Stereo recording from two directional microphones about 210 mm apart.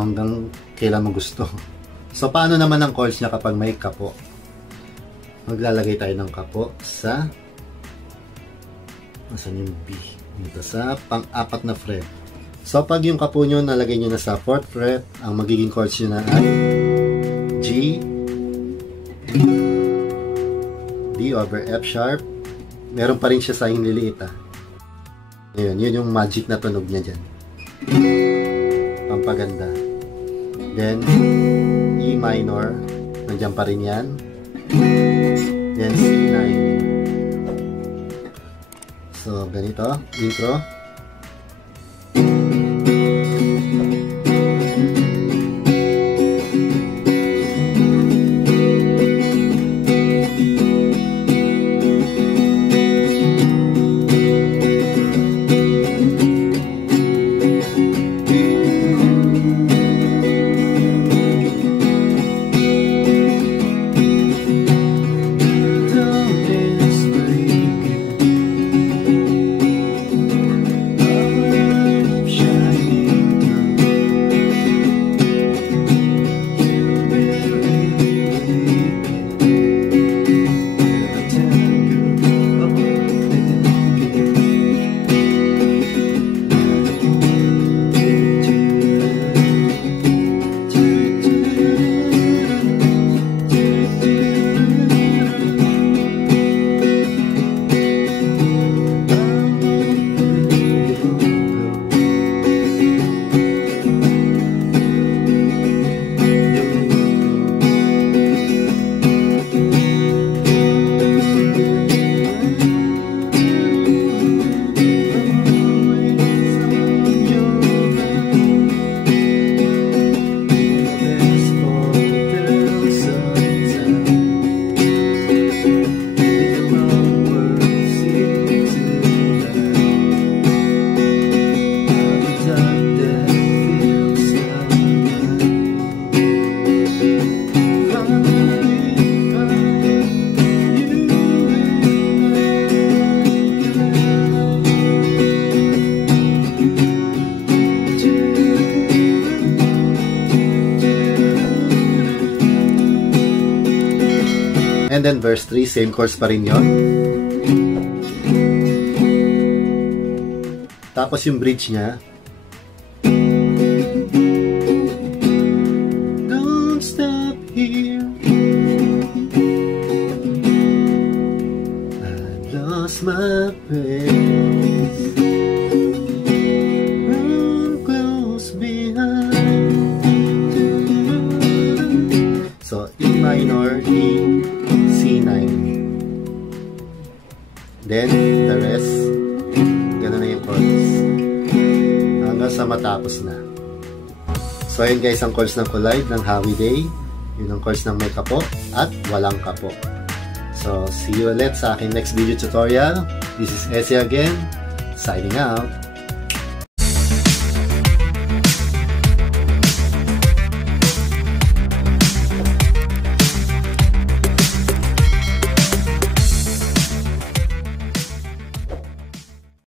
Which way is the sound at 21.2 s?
5° left (ahead or behind).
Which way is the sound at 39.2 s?
5° left (ahead or behind).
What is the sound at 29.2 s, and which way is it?
Music, 5° left (ahead or behind).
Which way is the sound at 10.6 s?
10° left (ahead or behind).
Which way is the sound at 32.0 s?
5° left (ahead or behind).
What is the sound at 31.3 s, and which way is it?
Music, 50° left (ahead or behind).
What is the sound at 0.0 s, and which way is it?
Speech, centre (ahead or behind).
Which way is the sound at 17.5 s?
5° left (ahead or behind).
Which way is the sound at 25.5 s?
5° left (ahead or behind).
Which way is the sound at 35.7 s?
5° left (ahead or behind).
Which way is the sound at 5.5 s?
5° left (ahead or behind).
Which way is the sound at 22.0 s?
5° left (ahead or behind).